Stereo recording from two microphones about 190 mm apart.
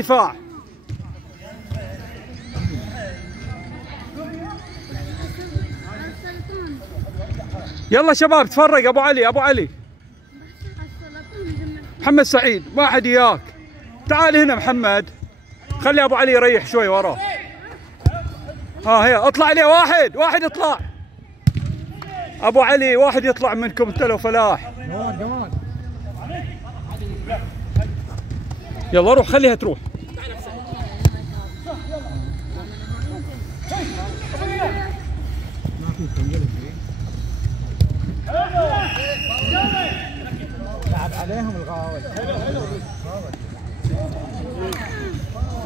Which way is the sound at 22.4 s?
15° left (ahead or behind).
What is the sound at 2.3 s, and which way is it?
Music, 60° right (ahead or behind).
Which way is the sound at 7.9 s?
20° left (ahead or behind).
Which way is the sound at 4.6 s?
60° right (ahead or behind).